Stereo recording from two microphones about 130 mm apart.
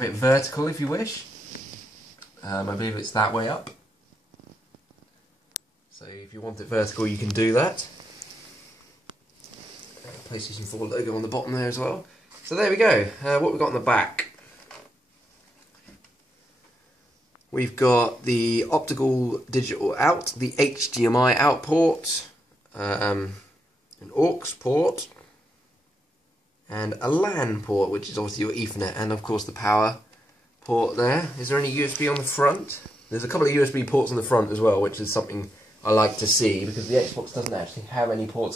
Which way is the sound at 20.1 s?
Centre (ahead or behind).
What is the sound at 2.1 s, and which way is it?
Speech, 30° left (ahead or behind).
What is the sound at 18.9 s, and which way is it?
Speech, 20° left (ahead or behind).